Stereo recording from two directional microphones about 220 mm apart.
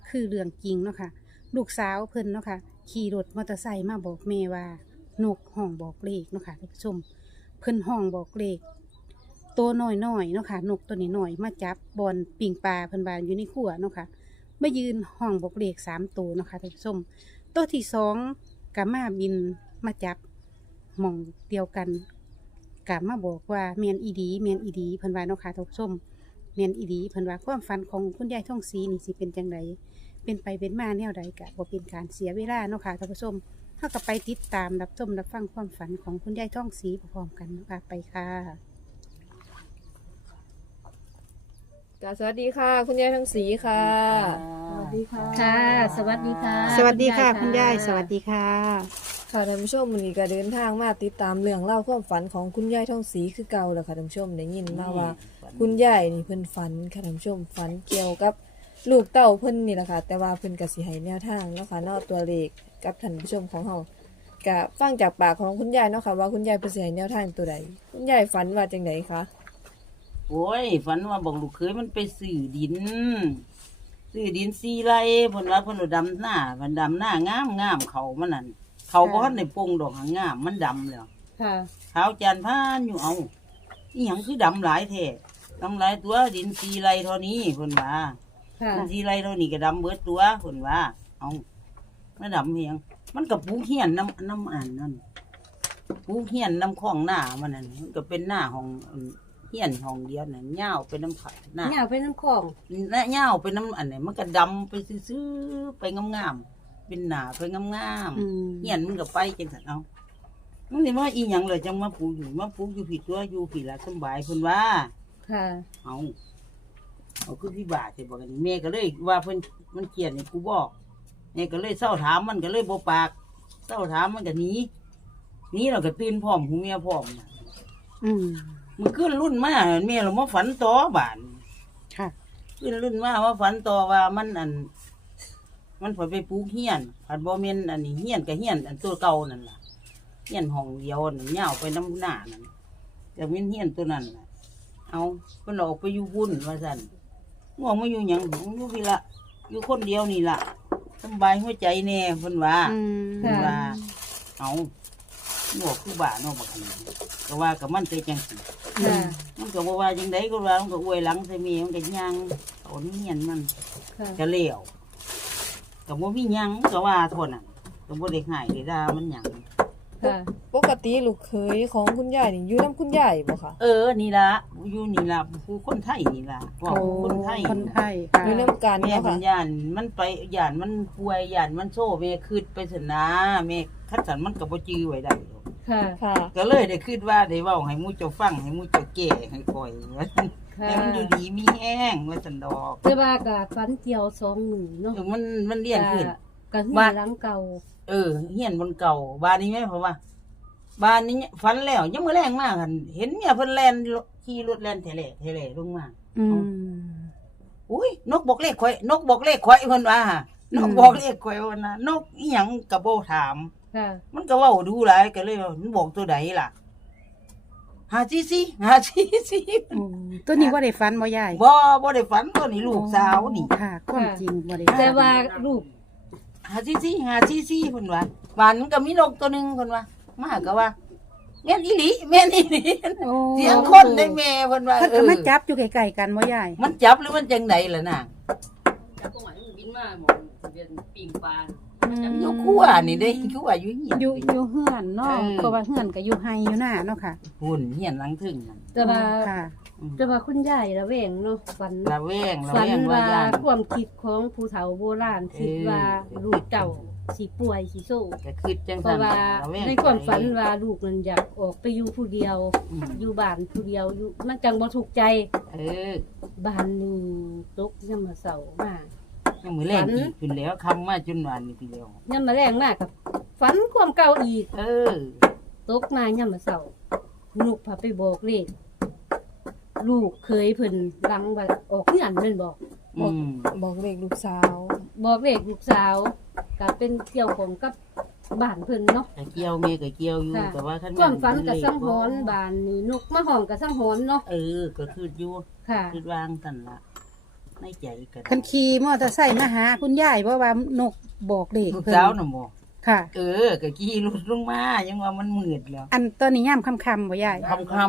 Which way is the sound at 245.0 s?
Centre (ahead or behind).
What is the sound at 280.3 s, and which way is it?
A woman's voice, 50° left (ahead or behind).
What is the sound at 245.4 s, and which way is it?
Speech, 15° right (ahead or behind).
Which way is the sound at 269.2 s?
Centre (ahead or behind).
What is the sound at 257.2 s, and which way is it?
Speech, 50° left (ahead or behind).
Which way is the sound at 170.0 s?
50° left (ahead or behind).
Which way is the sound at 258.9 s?
50° left (ahead or behind).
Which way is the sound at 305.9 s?
10° right (ahead or behind).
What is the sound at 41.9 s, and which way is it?
Speech, 35° left (ahead or behind).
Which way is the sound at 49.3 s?
25° left (ahead or behind).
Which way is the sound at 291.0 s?
45° left (ahead or behind).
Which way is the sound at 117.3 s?
10° left (ahead or behind).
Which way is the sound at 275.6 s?
50° left (ahead or behind).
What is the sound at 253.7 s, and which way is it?
Speech, 50° left (ahead or behind).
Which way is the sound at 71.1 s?
Centre (ahead or behind).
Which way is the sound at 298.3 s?
15° right (ahead or behind).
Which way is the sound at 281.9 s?
50° left (ahead or behind).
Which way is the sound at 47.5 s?
30° right (ahead or behind).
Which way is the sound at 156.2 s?
10° left (ahead or behind).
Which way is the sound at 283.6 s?
35° left (ahead or behind).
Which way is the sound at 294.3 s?
Centre (ahead or behind).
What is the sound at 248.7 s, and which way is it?
Speech, 50° left (ahead or behind).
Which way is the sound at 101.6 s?
50° left (ahead or behind).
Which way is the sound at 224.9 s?
50° left (ahead or behind).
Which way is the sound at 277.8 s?
50° left (ahead or behind).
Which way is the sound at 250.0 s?
50° left (ahead or behind).